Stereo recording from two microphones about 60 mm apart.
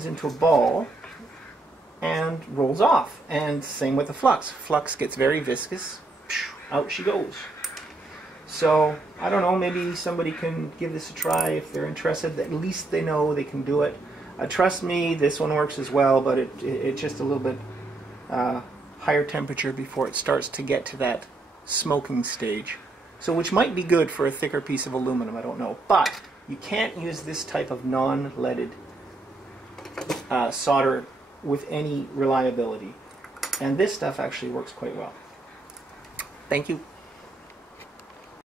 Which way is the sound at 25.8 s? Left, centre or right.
Centre.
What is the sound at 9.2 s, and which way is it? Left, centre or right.
Speech, centre.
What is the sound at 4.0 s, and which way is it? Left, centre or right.
Speech, centre.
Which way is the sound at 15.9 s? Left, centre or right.
Centre.